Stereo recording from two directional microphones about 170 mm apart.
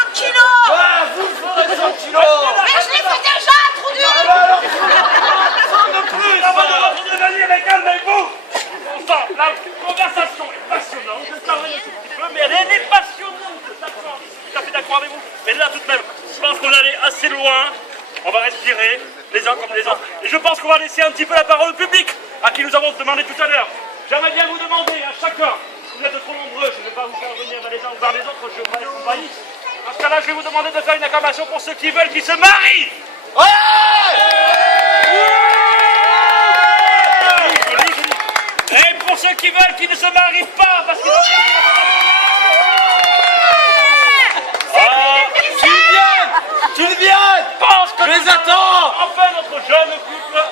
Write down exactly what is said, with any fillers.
Kilo. Ah, vous ferez cent kilos. Mais je l'ai fait déjà, trop dur. Ah, bah alors, cent de plus. Avant de votre devenir, calmez-vous. Enfin, la conversation est passionnante. Je savais un petit peu, mais elle est passionnante. D'accord, je suis tout à fait d'accord avec vous. Mais là, tout de même, je pense qu'on allait assez loin. On va respirer, les uns comme les autres. Et je pense qu'on va laisser un petit peu la parole au public, à qui nous avons demandé tout à l'heure. J'aimerais bien vous demander à chacun, si vous êtes trop nombreux, je ne vais pas vous faire venir les uns vers les autres, je vous accompagne. Dans ce cas-là, je vais vous demander de faire une acclamation pour ceux qui veulent qu'ils se marient. Ouais, ouais. Et pour ceux qui veulent qu'ils ne se marient pas, parce qu'ils ont Qu'ils viennent! Qu'ils viennent! Pense que je les attends! Enfin, notre jeune couple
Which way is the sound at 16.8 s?
5° right (ahead or behind).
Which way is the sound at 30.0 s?
Centre (ahead or behind).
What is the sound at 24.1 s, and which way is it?
A man's voice, 20° left (ahead or behind).